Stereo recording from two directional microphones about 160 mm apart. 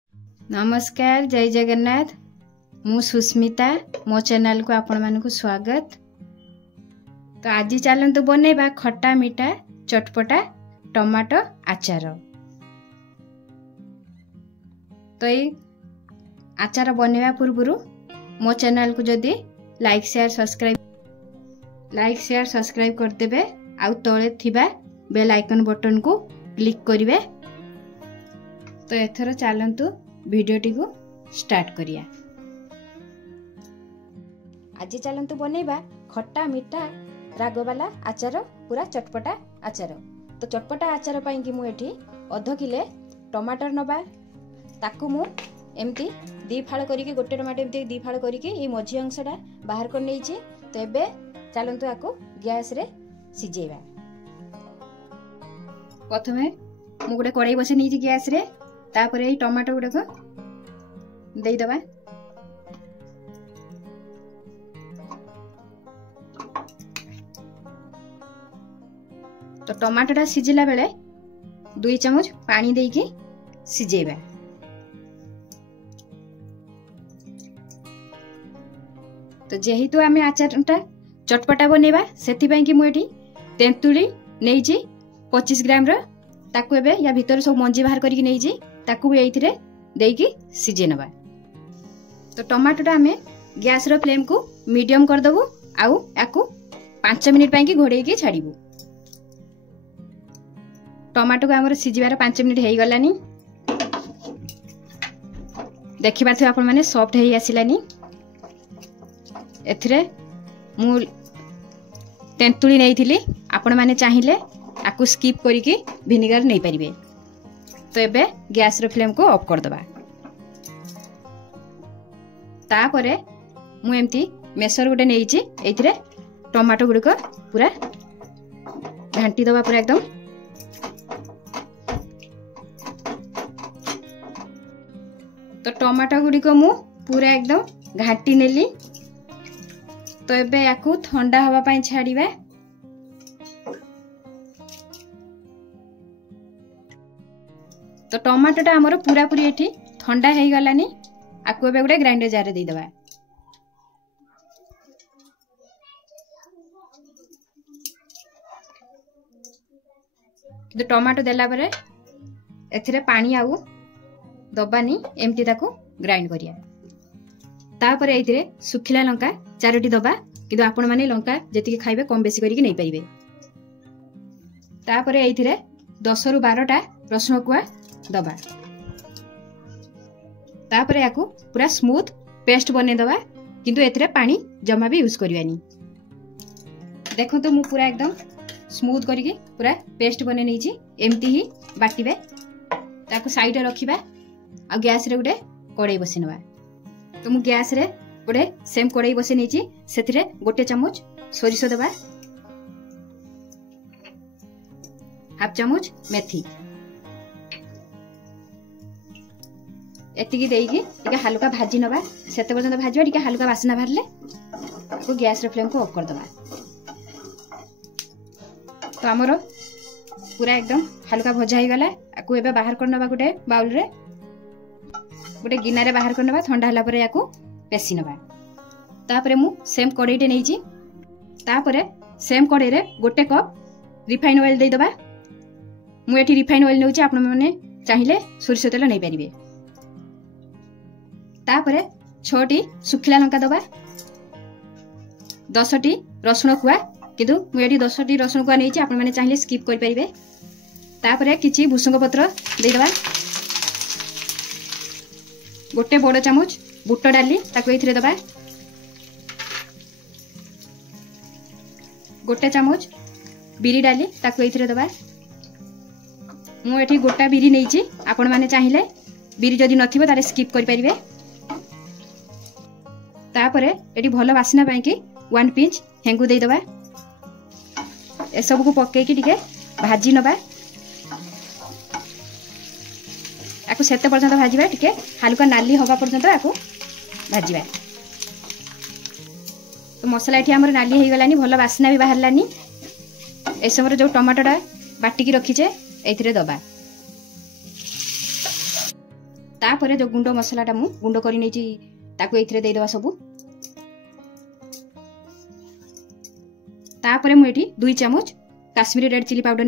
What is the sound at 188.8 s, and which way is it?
Speech, 80° left.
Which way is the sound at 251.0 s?
80° left.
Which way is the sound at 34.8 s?
40° left (ahead or behind).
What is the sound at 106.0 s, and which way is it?
Speech, 90° left.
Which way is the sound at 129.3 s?
90° left.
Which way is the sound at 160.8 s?
90° left.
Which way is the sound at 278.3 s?
90° left.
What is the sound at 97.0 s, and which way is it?
Speech, 90° left.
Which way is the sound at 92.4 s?
90° left.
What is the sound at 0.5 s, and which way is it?
Speech, 85° left.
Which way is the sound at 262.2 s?
85° left.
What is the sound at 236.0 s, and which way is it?
Speech, 90° left.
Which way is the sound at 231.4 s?
80° left.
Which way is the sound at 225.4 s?
90° left.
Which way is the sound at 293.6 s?
90° left.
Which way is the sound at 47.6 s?
35° left (ahead or behind).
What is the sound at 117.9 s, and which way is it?
Speech, 90° left.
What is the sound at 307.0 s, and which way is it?
Speech, 90° left.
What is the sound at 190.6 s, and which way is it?
Speech, 90° left.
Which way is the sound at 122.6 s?
90° left.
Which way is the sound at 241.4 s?
90° left.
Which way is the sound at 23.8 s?
90° left.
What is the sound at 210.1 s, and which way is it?
Speech, 90° left.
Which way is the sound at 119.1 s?
75° left (ahead or behind).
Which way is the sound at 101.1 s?
90° left.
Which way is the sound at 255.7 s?
90° left.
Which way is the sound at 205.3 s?
90° left.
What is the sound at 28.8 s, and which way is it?
Speech, 60° left (ahead or behind).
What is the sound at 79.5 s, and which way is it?
A woman's voice, 85° left.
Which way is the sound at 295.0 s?
65° left (ahead or behind).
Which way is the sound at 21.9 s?
90° left.